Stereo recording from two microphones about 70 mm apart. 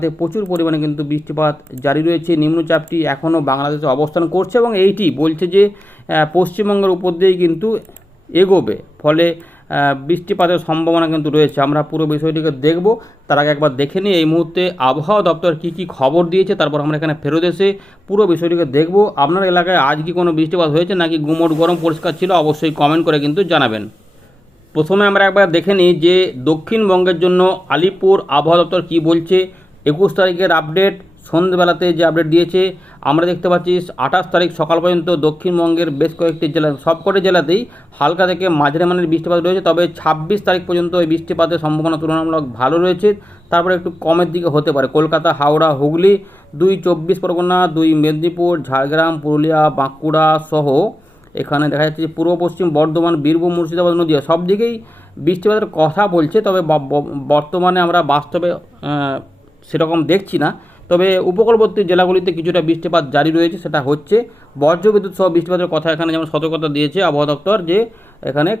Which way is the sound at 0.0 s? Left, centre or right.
Left.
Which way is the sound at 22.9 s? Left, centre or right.
Centre.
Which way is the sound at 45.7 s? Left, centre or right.
Left.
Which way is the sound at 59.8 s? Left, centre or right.
Left.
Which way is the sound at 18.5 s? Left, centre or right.
Left.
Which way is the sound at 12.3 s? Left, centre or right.
Left.